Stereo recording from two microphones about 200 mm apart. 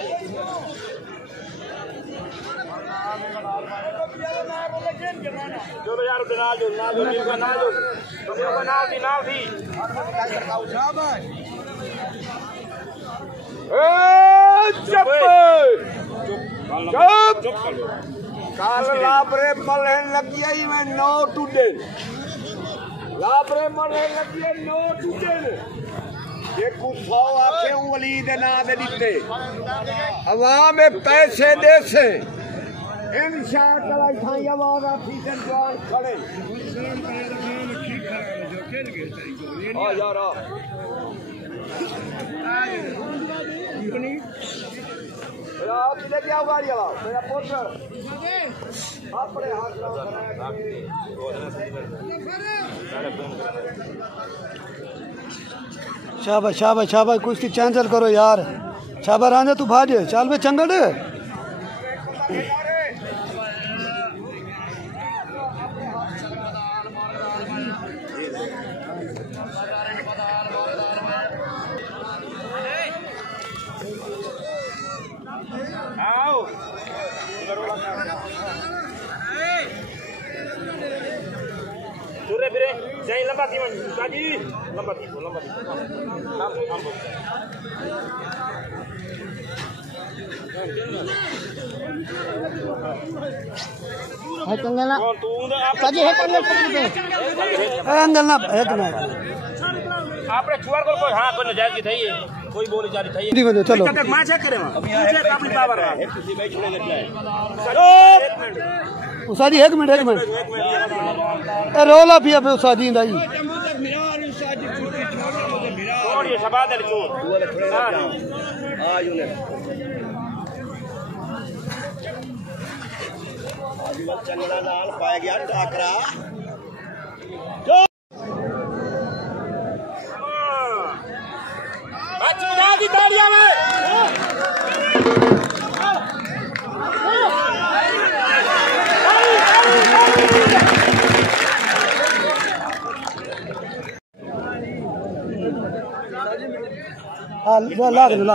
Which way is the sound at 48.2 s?
25° left (ahead or behind).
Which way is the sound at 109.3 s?
5° right (ahead or behind).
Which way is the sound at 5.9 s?
20° left (ahead or behind).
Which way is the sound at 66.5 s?
60° left (ahead or behind).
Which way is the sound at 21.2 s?
20° left (ahead or behind).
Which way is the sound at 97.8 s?
10° right (ahead or behind).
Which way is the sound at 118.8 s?
55° left (ahead or behind).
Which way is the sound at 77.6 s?
60° right (ahead or behind).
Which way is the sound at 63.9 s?
60° left (ahead or behind).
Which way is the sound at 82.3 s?
10° right (ahead or behind).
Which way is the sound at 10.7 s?
60° right (ahead or behind).